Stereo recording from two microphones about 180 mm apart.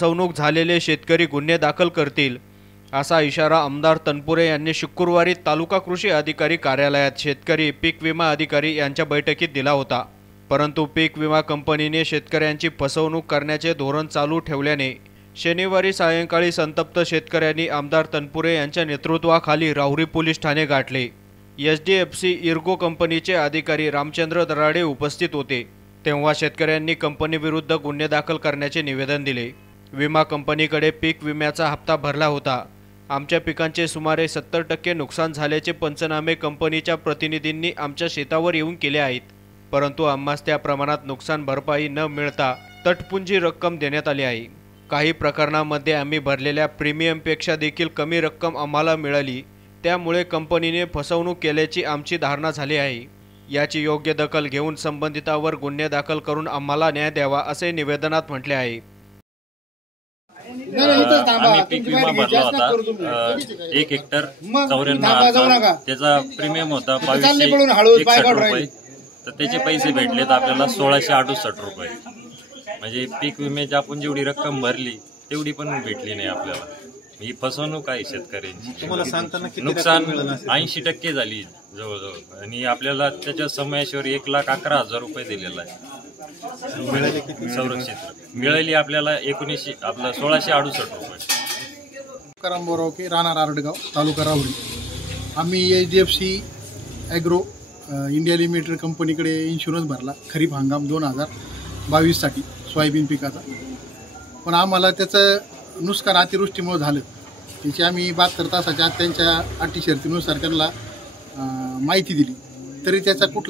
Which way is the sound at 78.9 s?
50° left (ahead or behind).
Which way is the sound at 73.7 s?
5° right (ahead or behind).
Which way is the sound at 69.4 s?
30° right (ahead or behind).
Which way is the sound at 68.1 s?
55° right (ahead or behind).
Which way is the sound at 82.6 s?
5° right (ahead or behind).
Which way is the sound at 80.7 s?
5° right (ahead or behind).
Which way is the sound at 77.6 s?
Centre (ahead or behind).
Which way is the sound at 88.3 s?
Centre (ahead or behind).